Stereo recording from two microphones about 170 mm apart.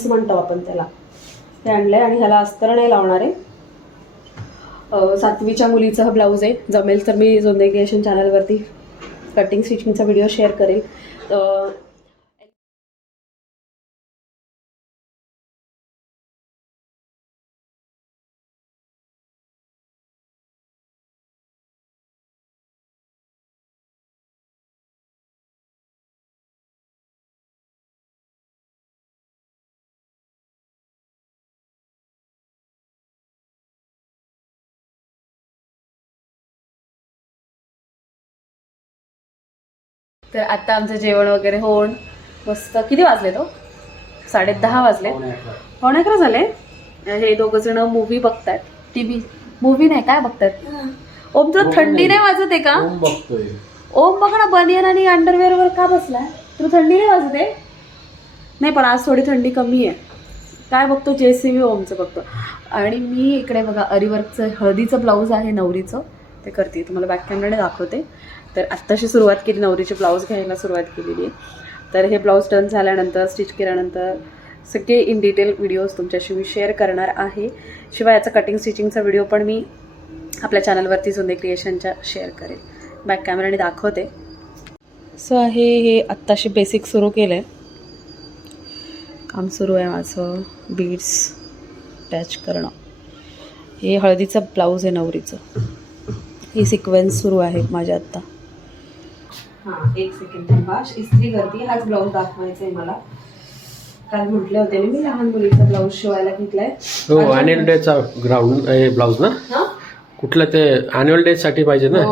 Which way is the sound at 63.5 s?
5° left (ahead or behind).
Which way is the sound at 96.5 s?
20° left (ahead or behind).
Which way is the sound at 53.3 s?
65° right (ahead or behind).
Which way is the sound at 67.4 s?
15° left (ahead or behind).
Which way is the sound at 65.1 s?
10° left (ahead or behind).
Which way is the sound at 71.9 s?
15° left (ahead or behind).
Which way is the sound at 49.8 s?
10° left (ahead or behind).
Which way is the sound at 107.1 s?
5° left (ahead or behind).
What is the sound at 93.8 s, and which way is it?
Speech, 5° left (ahead or behind).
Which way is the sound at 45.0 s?
15° left (ahead or behind).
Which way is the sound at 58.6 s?
15° left (ahead or behind).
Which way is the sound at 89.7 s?
5° left (ahead or behind).